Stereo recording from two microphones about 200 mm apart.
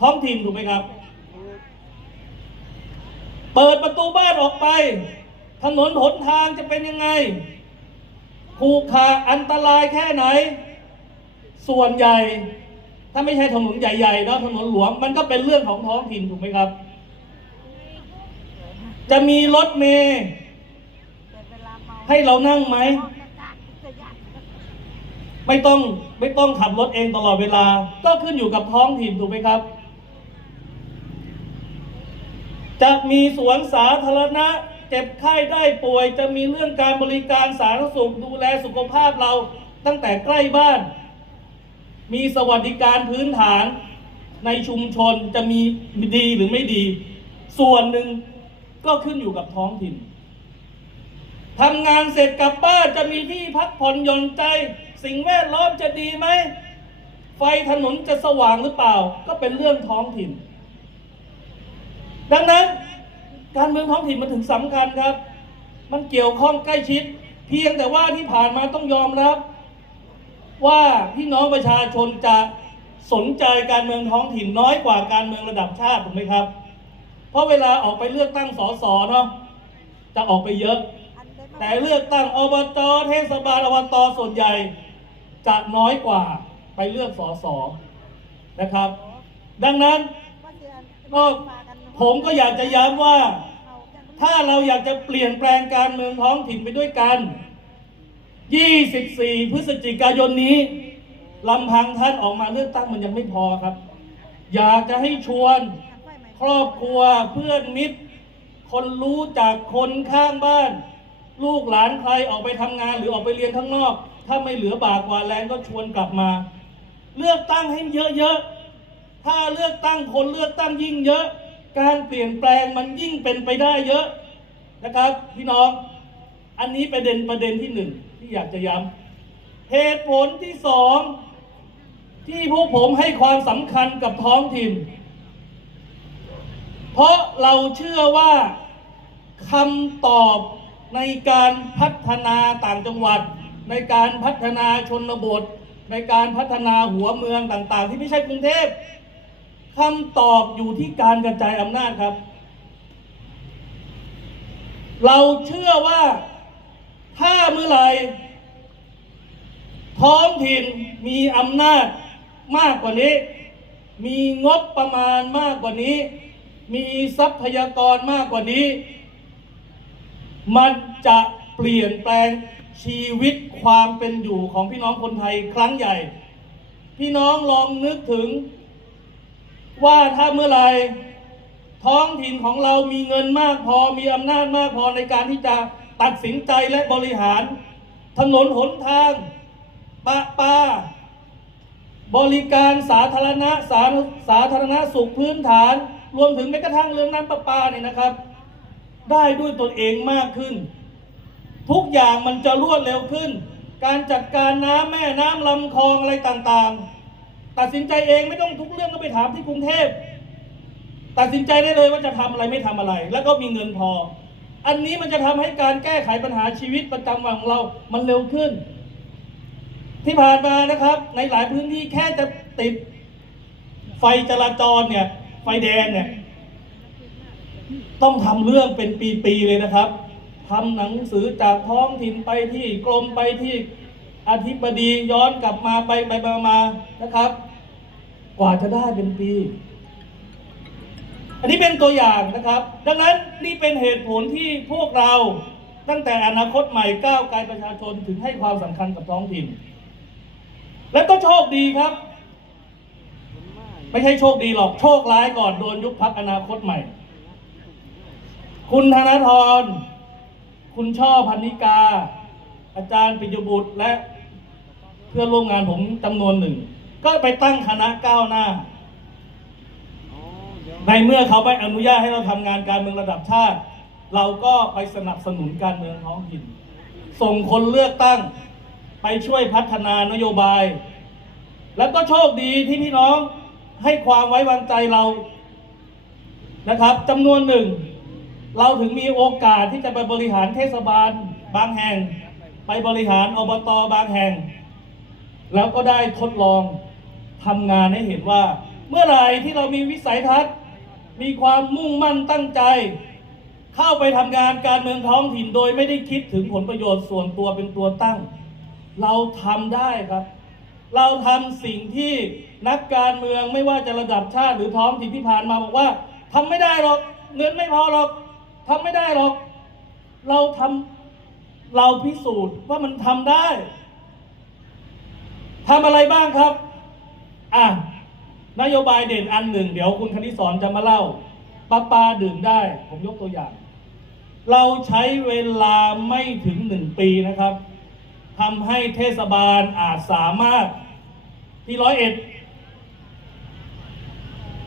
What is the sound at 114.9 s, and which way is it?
A man's voice, 35° left (ahead or behind).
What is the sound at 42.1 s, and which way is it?
A man's voice, 35° left (ahead or behind).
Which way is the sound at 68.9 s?
35° left (ahead or behind).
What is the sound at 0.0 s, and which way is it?
A man's voice, 35° left (ahead or behind).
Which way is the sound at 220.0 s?
35° left (ahead or behind).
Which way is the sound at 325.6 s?
35° left (ahead or behind).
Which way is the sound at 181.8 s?
35° left (ahead or behind).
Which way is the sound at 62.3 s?
35° left (ahead or behind).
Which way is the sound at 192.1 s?
35° left (ahead or behind).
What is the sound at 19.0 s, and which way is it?
A man's voice, 35° left (ahead or behind).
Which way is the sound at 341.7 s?
35° left (ahead or behind).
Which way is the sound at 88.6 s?
35° left (ahead or behind).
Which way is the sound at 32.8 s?
35° left (ahead or behind).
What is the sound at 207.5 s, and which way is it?
A woman's voice, 35° left (ahead or behind).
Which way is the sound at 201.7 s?
35° left (ahead or behind).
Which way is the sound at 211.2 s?
35° left (ahead or behind).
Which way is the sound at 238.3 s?
35° left (ahead or behind).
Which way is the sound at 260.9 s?
35° left (ahead or behind).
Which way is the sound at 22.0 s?
35° left (ahead or behind).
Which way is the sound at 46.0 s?
35° left (ahead or behind).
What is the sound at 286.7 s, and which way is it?
A man's voice, 35° left (ahead or behind).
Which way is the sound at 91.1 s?
35° left (ahead or behind).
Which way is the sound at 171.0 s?
35° left (ahead or behind).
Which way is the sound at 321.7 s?
35° left (ahead or behind).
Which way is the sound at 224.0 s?
35° left (ahead or behind).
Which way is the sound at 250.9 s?
35° left (ahead or behind).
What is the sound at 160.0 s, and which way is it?
Speech, 35° left (ahead or behind).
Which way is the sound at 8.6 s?
35° left (ahead or behind).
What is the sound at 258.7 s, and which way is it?
A man's voice, 35° left (ahead or behind).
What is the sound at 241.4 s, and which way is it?
A woman's voice, 35° left (ahead or behind).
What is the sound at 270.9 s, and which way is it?
A man's voice, 35° left (ahead or behind).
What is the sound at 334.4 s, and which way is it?
Speech, 35° left (ahead or behind).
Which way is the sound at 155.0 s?
35° left (ahead or behind).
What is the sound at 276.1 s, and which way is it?
A man's voice, 35° left (ahead or behind).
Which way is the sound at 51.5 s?
35° left (ahead or behind).